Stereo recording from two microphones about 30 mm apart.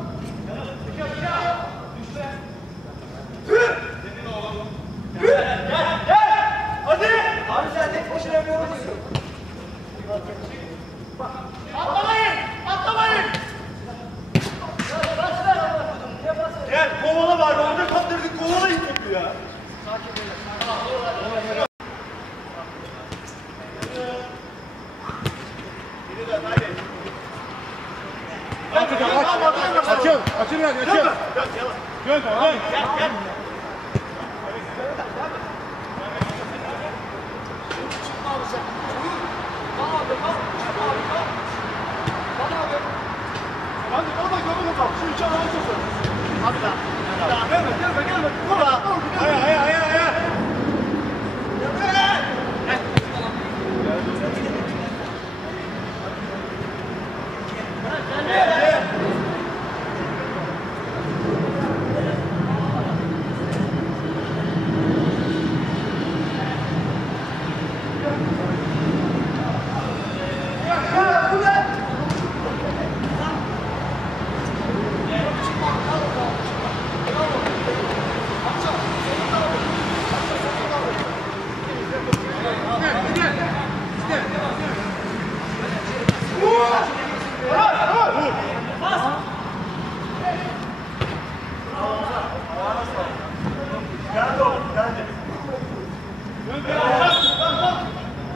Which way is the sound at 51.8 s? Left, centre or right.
Centre.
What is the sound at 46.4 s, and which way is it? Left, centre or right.
Speech, centre.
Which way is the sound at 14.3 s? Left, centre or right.
Centre.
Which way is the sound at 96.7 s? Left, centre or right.
Centre.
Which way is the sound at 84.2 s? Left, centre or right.
Centre.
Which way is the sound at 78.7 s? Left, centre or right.
Centre.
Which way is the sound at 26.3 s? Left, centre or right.
Centre.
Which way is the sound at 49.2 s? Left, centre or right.
Right.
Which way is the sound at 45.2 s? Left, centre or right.
Centre.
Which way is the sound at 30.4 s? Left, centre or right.
Centre.